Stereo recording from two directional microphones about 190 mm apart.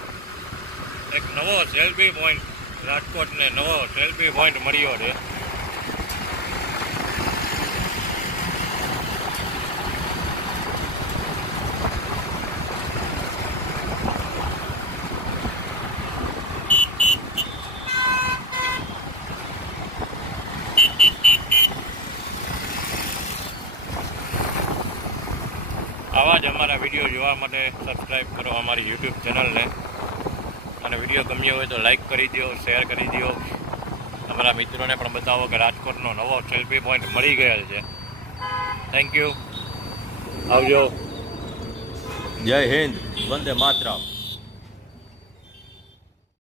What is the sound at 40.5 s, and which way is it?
Speech, 55° right (ahead or behind).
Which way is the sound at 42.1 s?
Centre (ahead or behind).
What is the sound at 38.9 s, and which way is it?
Speech, 50° right (ahead or behind).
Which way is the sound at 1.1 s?
50° right (ahead or behind).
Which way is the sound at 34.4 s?
40° right (ahead or behind).